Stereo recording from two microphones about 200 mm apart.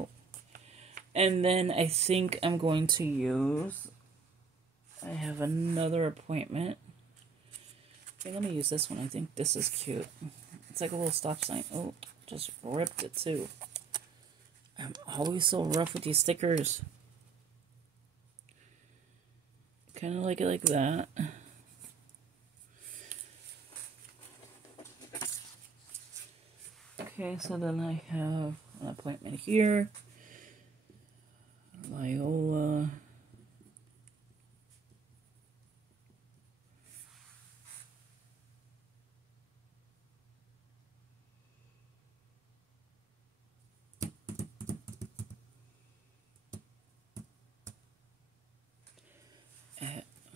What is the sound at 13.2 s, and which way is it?
Chicken, 30° right (ahead or behind).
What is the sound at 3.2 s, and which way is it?
Speech, centre (ahead or behind).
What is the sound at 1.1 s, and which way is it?
Speech, 30° right (ahead or behind).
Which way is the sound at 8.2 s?
25° right (ahead or behind).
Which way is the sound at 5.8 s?
30° right (ahead or behind).